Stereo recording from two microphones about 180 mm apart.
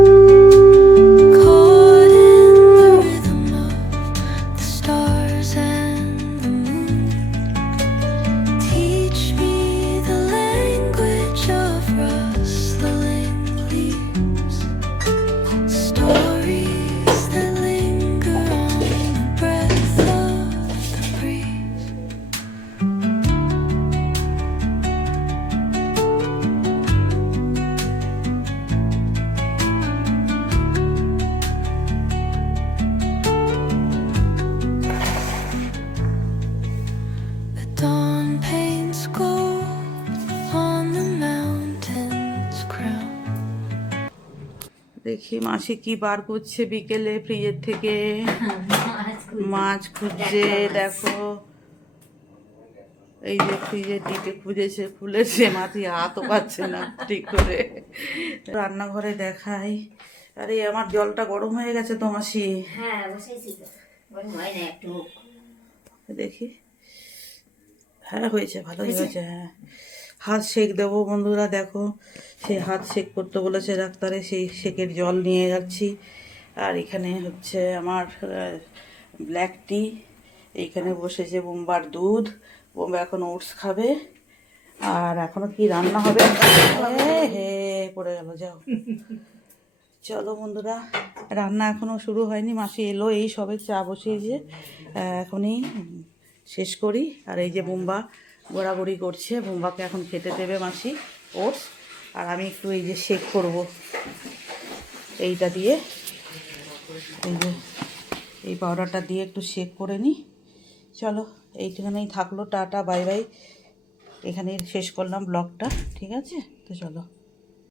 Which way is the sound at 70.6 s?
15° right (ahead or behind).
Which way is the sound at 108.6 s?
10° left (ahead or behind).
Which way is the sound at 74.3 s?
10° right (ahead or behind).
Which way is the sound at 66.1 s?
15° right (ahead or behind).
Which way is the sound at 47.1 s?
10° right (ahead or behind).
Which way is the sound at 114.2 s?
5° right (ahead or behind).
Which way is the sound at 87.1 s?
15° right (ahead or behind).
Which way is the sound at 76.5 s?
Centre (ahead or behind).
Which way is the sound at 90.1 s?
15° right (ahead or behind).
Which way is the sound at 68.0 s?
15° right (ahead or behind).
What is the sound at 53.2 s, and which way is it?
A woman's voice, 5° right (ahead or behind).